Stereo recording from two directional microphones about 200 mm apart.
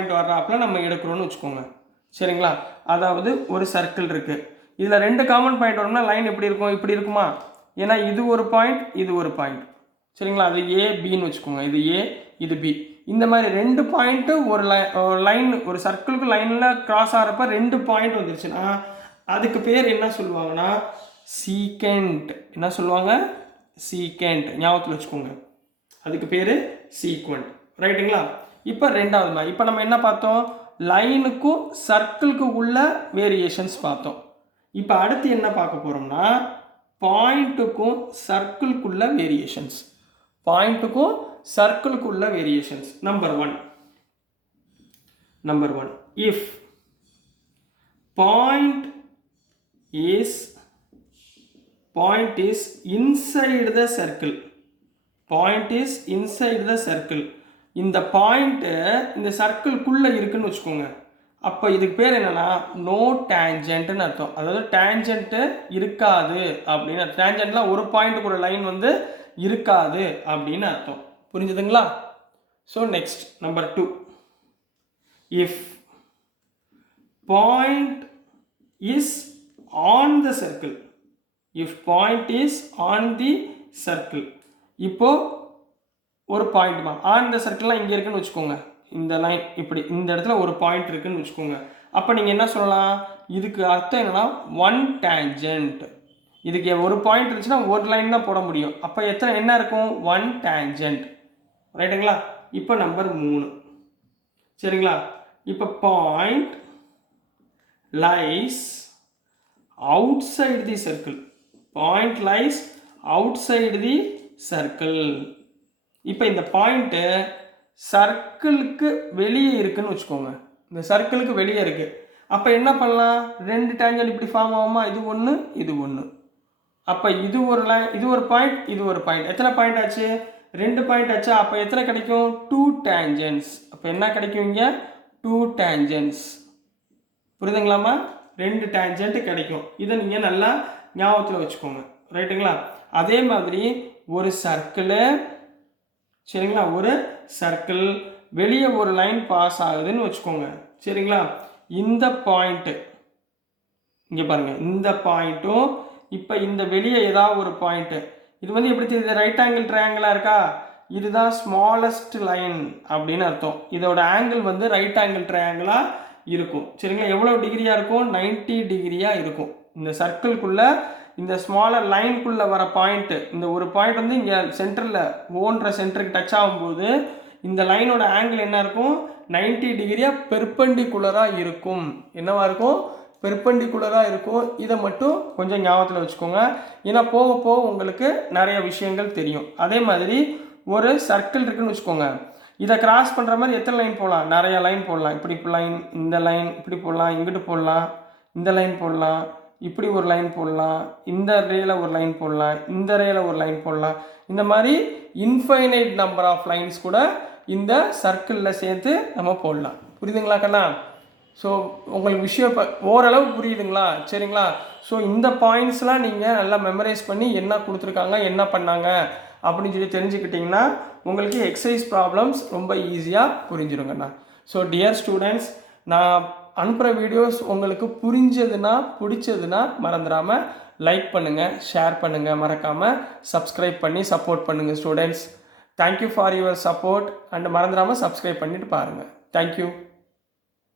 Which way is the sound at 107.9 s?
35° right (ahead or behind).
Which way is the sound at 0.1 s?
35° right (ahead or behind).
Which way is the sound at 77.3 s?
40° right (ahead or behind).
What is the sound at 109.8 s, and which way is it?
Speech, 30° right (ahead or behind).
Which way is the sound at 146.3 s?
35° right (ahead or behind).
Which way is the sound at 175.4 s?
20° right (ahead or behind).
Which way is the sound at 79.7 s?
35° right (ahead or behind).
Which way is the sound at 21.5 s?
30° right (ahead or behind).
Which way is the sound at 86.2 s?
25° right (ahead or behind).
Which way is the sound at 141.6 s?
40° right (ahead or behind).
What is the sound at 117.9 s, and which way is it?
Speech, 20° right (ahead or behind).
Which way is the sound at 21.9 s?
30° right (ahead or behind).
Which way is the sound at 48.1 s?
40° right (ahead or behind).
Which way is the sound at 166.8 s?
35° right (ahead or behind).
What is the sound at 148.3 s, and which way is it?
Speech, 30° right (ahead or behind).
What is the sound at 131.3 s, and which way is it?
Speech, 30° right (ahead or behind).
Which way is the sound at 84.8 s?
30° right (ahead or behind).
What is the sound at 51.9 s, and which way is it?
Speech, 40° right (ahead or behind).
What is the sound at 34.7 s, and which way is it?
Speech, 40° right (ahead or behind).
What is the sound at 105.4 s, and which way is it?
Speech, 35° right (ahead or behind).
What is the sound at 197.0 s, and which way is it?
Speech, 20° right (ahead or behind).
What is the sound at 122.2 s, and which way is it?
Speech, 35° right (ahead or behind).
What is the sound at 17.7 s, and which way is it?
Speech, 30° right (ahead or behind).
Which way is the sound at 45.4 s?
40° right (ahead or behind).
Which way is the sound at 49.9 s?
40° right (ahead or behind).